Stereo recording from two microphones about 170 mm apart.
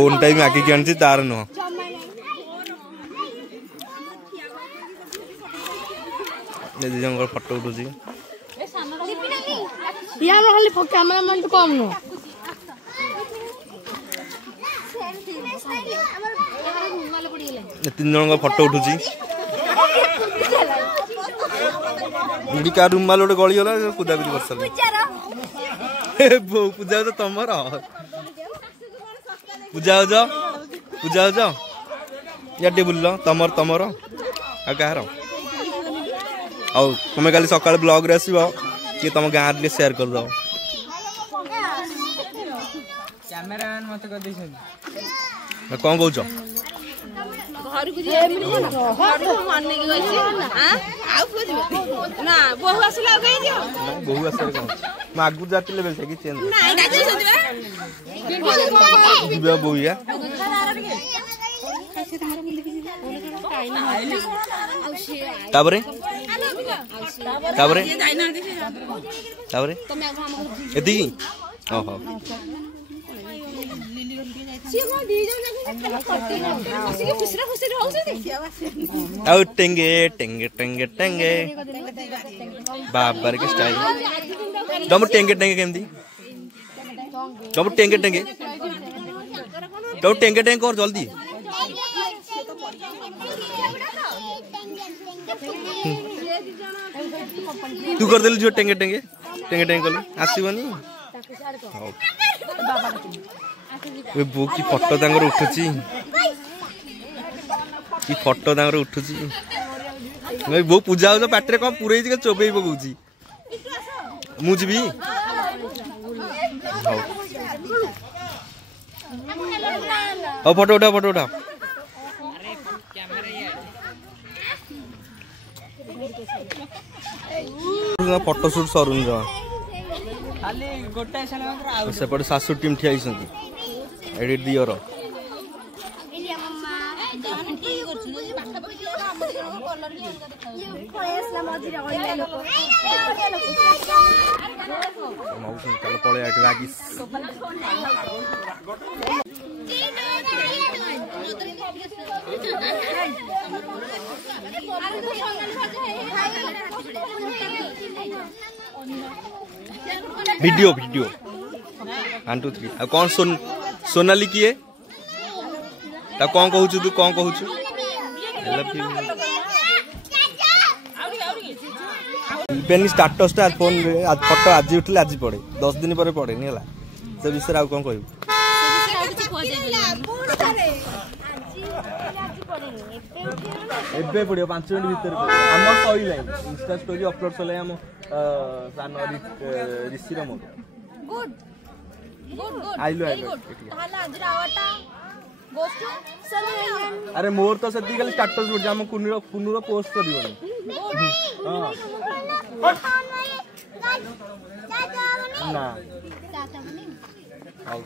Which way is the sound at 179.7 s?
40° right (ahead or behind).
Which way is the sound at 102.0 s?
55° right (ahead or behind).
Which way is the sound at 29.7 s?
5° right (ahead or behind).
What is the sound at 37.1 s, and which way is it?
A man's voice, 10° right (ahead or behind).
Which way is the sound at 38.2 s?
10° left (ahead or behind).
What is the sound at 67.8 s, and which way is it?
A woman's voice, 90° right.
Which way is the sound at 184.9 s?
5° left (ahead or behind).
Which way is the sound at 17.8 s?
5° right (ahead or behind).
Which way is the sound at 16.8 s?
55° left (ahead or behind).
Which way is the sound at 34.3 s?
5° right (ahead or behind).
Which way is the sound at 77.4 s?
65° right (ahead or behind).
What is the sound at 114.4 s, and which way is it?
Speech, 5° right (ahead or behind).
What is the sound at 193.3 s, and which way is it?
Speech, 25° right (ahead or behind).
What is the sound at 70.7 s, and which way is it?
A man's voice, 5° right (ahead or behind).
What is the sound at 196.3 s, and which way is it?
Speech, 30° right (ahead or behind).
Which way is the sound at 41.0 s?
Centre (ahead or behind).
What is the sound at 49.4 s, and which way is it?
Speech, 25° right (ahead or behind).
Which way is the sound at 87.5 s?
5° right (ahead or behind).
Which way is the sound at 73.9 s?
90° right.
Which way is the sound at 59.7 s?
20° right (ahead or behind).